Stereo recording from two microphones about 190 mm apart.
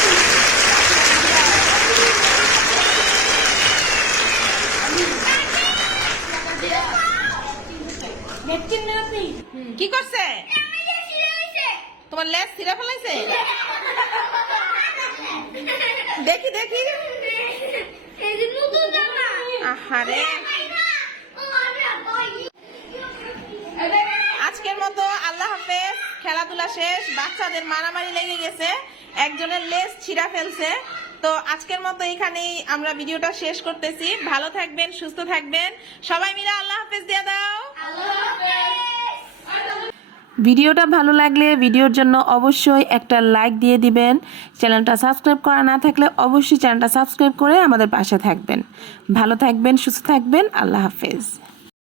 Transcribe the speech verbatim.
কি করছে তোমার লেজ ছিঁড়া ফেলাইছে দেখি দেখি আহারে আজকের মতো আল্লাহ হাফেজ। খেলাধুলা শেষ, বাচ্চাদের মারামারি লেগে গেছে, একজনের লেজ ছিঁড়া ফেলছে। তো আজকের মতো এখানেই আমরা ভিডিওটা শেষ করতেছি। ভালো থাকবেন, সুস্থ থাকবেন, সবাই মিলে আল্লাহ হাফেজ দিয়ে দাও। ভিডিওটা ভালো লাগলে ভিডিওর জন্য অবশ্যই একটা লাইক দিয়ে দিবেন। চ্যানেলটা সাবস্ক্রাইব করা না থাকলে অবশ্যই চ্যানেলটা সাবস্ক্রাইব করে আমাদের পাশে থাকবেন। ভালো থাকবেন, সুস্থ থাকবেন, আল্লাহ হাফেজ।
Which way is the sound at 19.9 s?
Centre (ahead or behind).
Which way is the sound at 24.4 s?
Centre (ahead or behind).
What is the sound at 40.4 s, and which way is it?
Speech, 35° right (ahead or behind).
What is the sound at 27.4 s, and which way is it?
A woman's voice, centre (ahead or behind).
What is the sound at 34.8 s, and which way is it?
A woman's voice, 5° left (ahead or behind).